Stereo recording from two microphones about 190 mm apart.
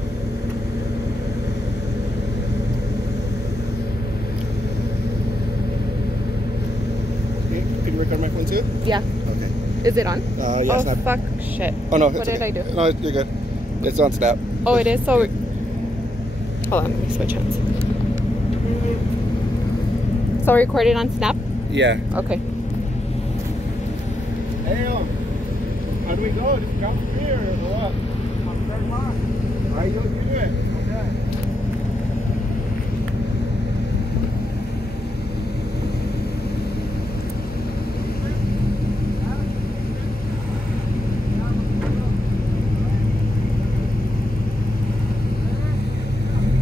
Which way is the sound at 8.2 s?
55° right (ahead or behind).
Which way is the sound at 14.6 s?
5° right (ahead or behind).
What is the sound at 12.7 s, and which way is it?
Speech, 35° right (ahead or behind).